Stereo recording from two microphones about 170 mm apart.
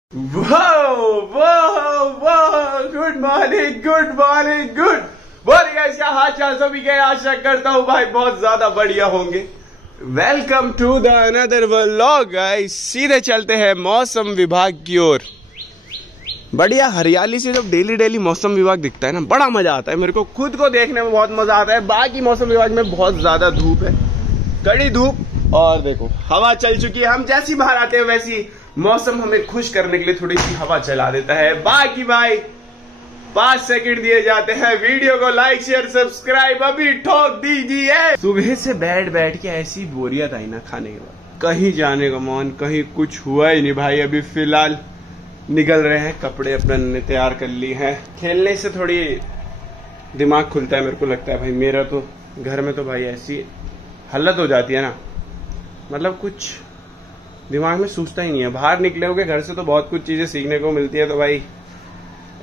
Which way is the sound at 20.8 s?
15° right (ahead or behind).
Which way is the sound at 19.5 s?
10° left (ahead or behind).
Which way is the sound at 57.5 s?
15° right (ahead or behind).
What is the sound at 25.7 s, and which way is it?
A man's voice, 35° right (ahead or behind).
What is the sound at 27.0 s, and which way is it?
A man's voice, 20° right (ahead or behind).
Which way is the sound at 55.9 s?
5° right (ahead or behind).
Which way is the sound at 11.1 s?
65° right (ahead or behind).